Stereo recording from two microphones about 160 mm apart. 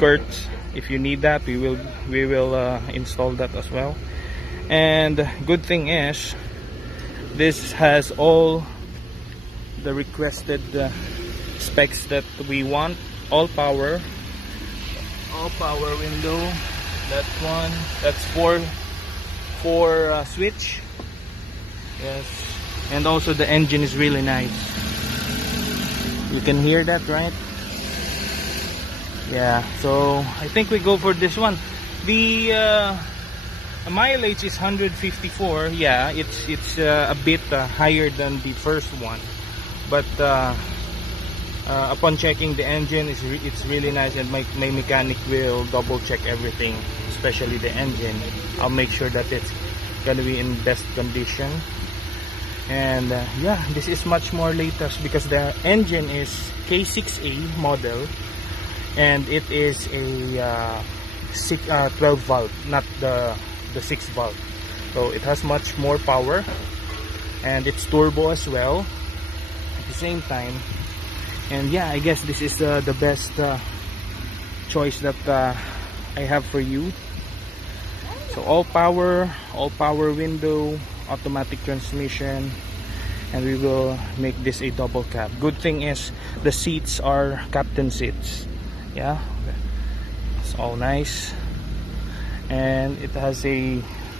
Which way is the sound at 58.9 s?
30° left (ahead or behind).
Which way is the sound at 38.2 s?
25° left (ahead or behind).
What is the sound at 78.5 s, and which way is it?
Speech, centre (ahead or behind).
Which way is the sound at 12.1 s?
Centre (ahead or behind).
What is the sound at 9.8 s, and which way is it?
Speech, 15° right (ahead or behind).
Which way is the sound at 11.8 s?
25° right (ahead or behind).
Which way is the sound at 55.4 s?
25° left (ahead or behind).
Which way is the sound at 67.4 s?
25° left (ahead or behind).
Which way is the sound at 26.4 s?
30° left (ahead or behind).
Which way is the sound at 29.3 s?
25° left (ahead or behind).